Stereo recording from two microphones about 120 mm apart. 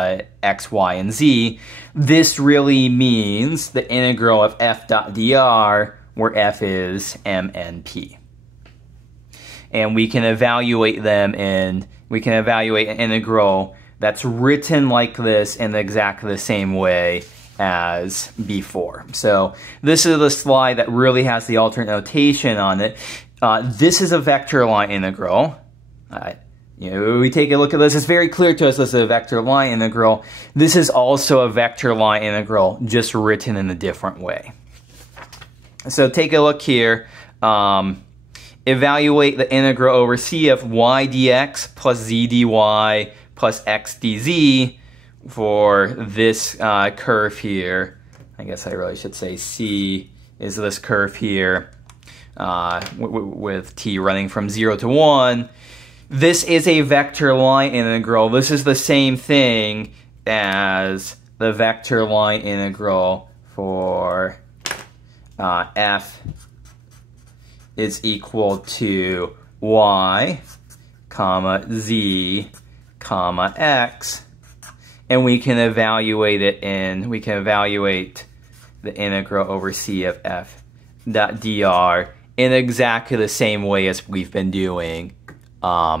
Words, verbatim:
uh, x, y, and z, this really means the integral of f dot dr, where f is m n p. And we can evaluate them in, we can evaluate an integral that's written like this in exactly the same way as before. So this is the slide that really has the alternate notation on it. Uh, this is a vector line integral. Uh, you know, we take a look at this, it's very clear to us this is a vector line integral. This is also a vector line integral, just written in a different way. So take a look here. Um, evaluate the integral over c of y dx plus z dy plus x dz for this uh, curve here. I guess I really should say c is this curve here uh, with t running from zero to one. This is a vector line integral. This is the same thing as the vector line integral for uh, f is equal to y, comma, z, comma, x, and we can evaluate it in, we can evaluate the integral over c of f dot dr in exactly the same way as we've been doing um,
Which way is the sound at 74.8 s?
25° left (ahead or behind).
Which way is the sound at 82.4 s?
Centre (ahead or behind).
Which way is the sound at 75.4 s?
5° left (ahead or behind).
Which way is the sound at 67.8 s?
30° left (ahead or behind).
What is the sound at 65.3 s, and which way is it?
Speech, 20° left (ahead or behind).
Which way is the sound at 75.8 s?
15° left (ahead or behind).